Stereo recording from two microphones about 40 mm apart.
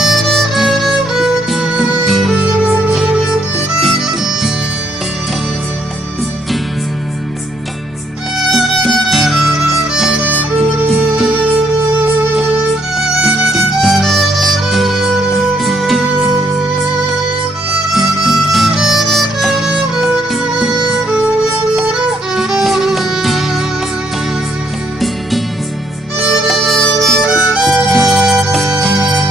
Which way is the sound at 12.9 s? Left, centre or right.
Centre.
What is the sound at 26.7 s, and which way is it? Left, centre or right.
Music, centre.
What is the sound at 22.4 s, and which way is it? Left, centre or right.
Music, centre.